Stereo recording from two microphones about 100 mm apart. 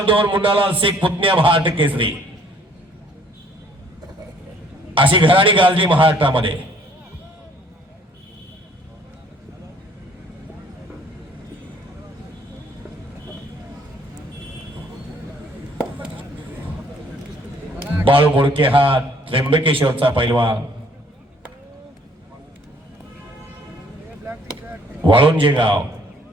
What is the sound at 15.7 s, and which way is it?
Chopping, 10° right (ahead or behind).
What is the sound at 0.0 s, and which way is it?
A man's voice, 60° right (ahead or behind).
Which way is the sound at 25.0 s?
60° right (ahead or behind).